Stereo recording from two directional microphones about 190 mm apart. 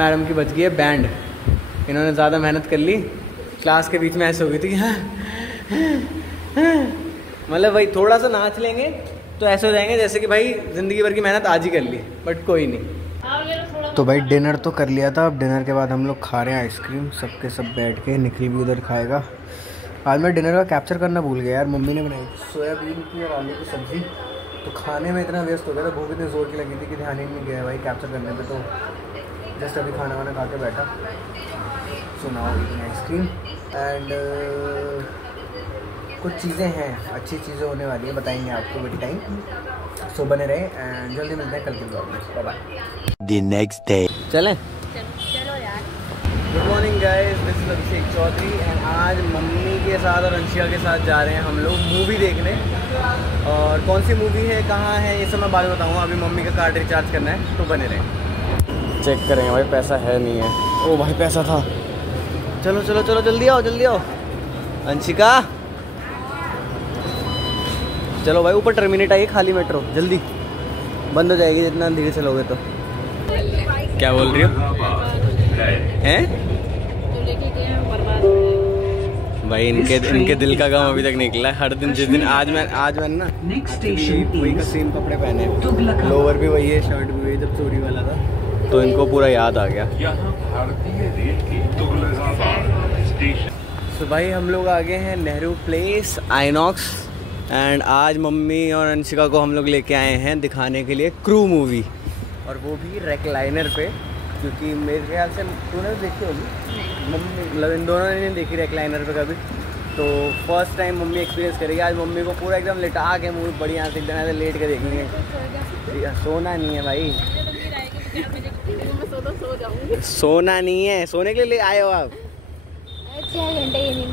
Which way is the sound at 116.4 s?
10° right (ahead or behind).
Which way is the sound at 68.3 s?
5° left (ahead or behind).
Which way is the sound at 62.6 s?
5° right (ahead or behind).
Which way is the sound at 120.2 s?
40° left (ahead or behind).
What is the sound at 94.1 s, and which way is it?
Speech, 5° right (ahead or behind).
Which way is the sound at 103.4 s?
10° right (ahead or behind).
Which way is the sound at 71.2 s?
15° right (ahead or behind).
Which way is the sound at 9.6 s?
5° right (ahead or behind).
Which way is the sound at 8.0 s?
15° left (ahead or behind).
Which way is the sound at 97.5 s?
40° left (ahead or behind).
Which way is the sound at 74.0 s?
5° left (ahead or behind).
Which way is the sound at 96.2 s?
Centre (ahead or behind).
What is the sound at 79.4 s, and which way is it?
Speech, 10° left (ahead or behind).